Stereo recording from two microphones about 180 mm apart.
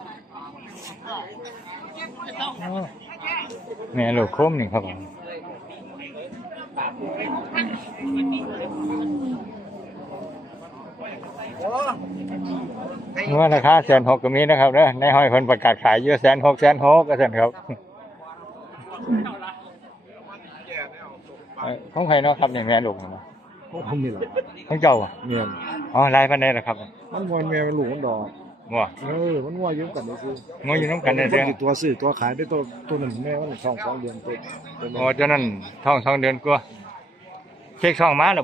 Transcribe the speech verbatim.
แม่ลูกโคมนี่ครับเมื่อราคาแสนหกก็มีนะครับเนี่ยในห้อยคนประกาศขายเยอะแสนหกแสนหกก็แสนครับของใครเนาะครับอย่างแม่ลูกเนาะของนี่แหละของเจ้าอ่ะเมียนอ๋อลายพันธุ์ได้หรอครับมันมวยเมียมันลูกมันดอกว่าเออมันว่ายืมกันเลยคือว่ายืมกันเลยเด้อตัวซื้อตัวขายได้ตัวตัวหนึ่งแม่มันท้องสองเดือนตัวอ๋อเจ้านั่นท้องสองเดือนกว่าเช็คช่องมา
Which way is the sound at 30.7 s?
10° left (ahead or behind).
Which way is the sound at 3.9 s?
10° left (ahead or behind).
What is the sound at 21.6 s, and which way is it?
A man's voice, 30° left (ahead or behind).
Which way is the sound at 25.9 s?
15° left (ahead or behind).